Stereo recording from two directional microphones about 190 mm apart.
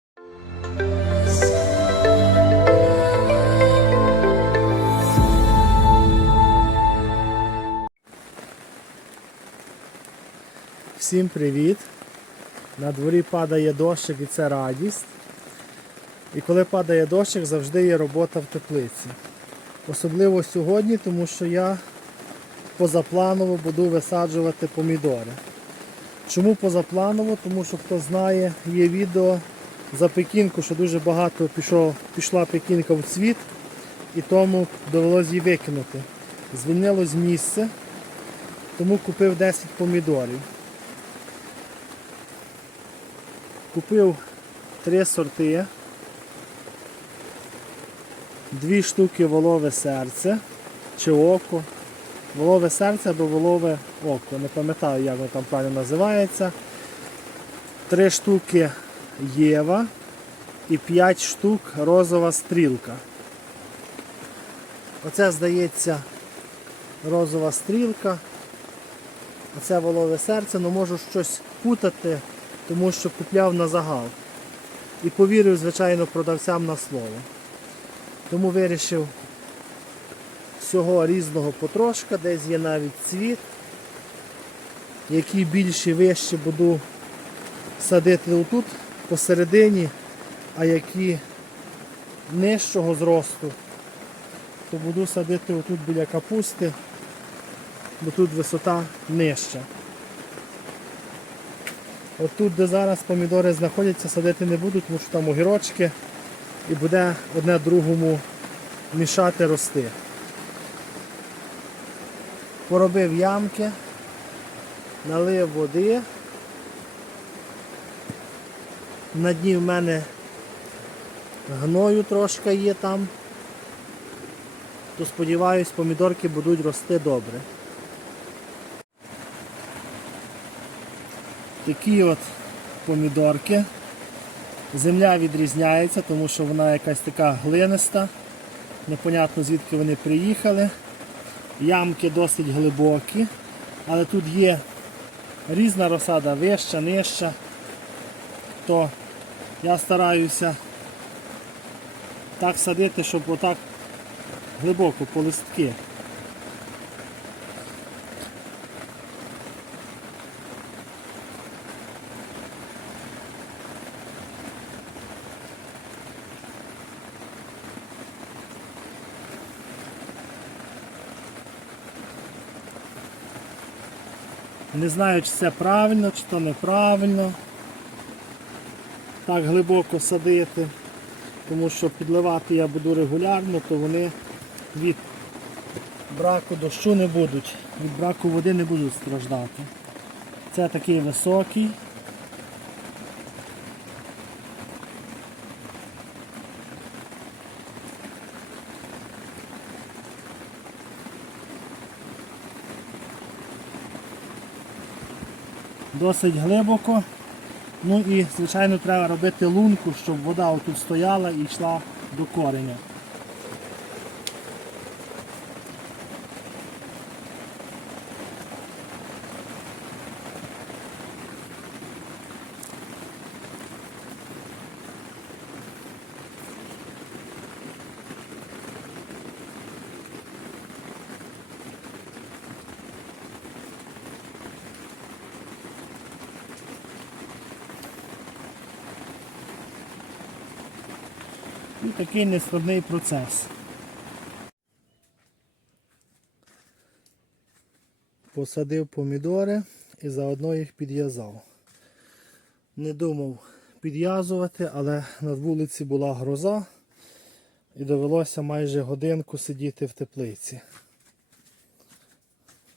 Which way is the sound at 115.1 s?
5° left (ahead or behind).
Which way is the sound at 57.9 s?
Centre (ahead or behind).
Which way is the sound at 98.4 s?
Centre (ahead or behind).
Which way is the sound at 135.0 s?
45° right (ahead or behind).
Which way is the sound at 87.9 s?
Centre (ahead or behind).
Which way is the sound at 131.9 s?
50° right (ahead or behind).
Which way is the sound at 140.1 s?
55° right (ahead or behind).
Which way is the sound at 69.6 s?
Centre (ahead or behind).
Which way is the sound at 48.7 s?
Centre (ahead or behind).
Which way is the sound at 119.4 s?
Centre (ahead or behind).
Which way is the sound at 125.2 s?
5° right (ahead or behind).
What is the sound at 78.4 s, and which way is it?
Speech, 5° right (ahead or behind).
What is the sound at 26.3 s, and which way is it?
Speech, centre (ahead or behind).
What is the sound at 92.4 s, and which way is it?
Speech, 10° right (ahead or behind).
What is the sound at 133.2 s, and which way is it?
Speech, 50° right (ahead or behind).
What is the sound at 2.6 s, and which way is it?
Music, centre (ahead or behind).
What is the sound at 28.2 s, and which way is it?
Speech, 15° right (ahead or behind).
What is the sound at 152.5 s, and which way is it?
Speech, 40° right (ahead or behind).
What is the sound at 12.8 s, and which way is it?
Speech, 5° left (ahead or behind).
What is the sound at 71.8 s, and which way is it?
Speech, centre (ahead or behind).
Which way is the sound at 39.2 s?
Centre (ahead or behind).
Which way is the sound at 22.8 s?
Centre (ahead or behind).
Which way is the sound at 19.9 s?
Centre (ahead or behind).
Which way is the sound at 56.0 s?
Centre (ahead or behind).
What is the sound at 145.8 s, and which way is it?
Speech, 30° right (ahead or behind).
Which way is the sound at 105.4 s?
Centre (ahead or behind).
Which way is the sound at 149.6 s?
45° right (ahead or behind).